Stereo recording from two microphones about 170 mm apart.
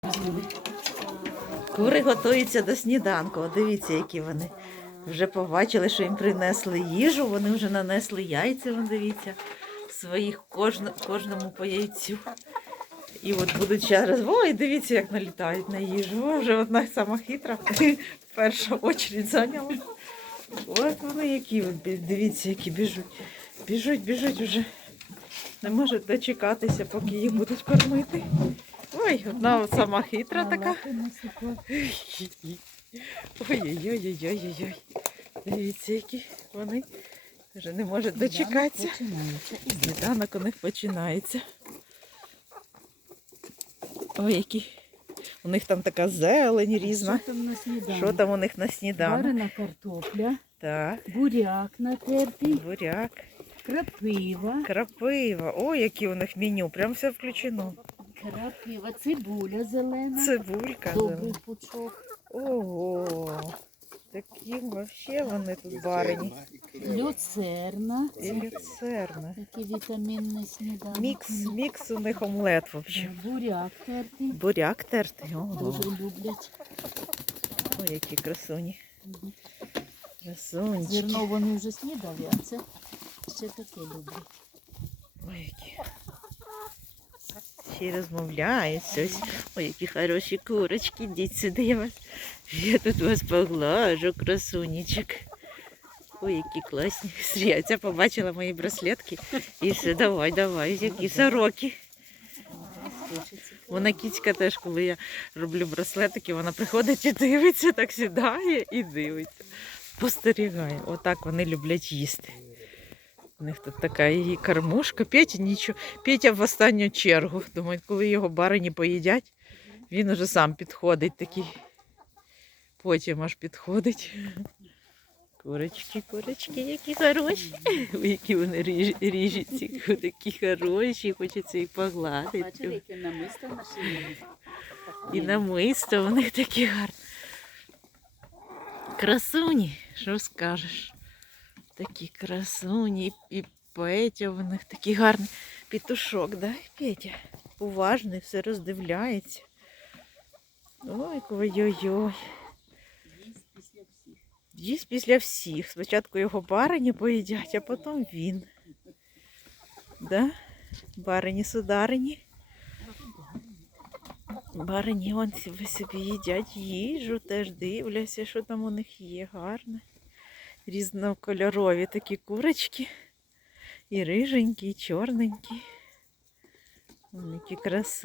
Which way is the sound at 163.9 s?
20° right (ahead or behind).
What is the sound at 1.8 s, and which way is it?
Speech, centre (ahead or behind).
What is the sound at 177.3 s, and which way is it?
Speech, centre (ahead or behind).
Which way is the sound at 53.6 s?
45° right (ahead or behind).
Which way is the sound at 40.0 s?
15° right (ahead or behind).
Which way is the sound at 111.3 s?
Centre (ahead or behind).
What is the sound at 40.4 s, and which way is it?
Speech, 30° right (ahead or behind).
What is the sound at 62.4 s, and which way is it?
Speech, 10° right (ahead or behind).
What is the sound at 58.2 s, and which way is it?
Speech, 60° right (ahead or behind).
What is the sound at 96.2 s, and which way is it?
Speech, 5° right (ahead or behind).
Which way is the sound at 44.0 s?
25° right (ahead or behind).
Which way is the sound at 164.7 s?
5° left (ahead or behind).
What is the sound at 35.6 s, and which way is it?
Speech, 15° right (ahead or behind).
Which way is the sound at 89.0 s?
10° right (ahead or behind).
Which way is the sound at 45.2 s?
40° right (ahead or behind).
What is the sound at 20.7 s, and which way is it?
Speech, centre (ahead or behind).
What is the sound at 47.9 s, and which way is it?
Speech, 5° right (ahead or behind).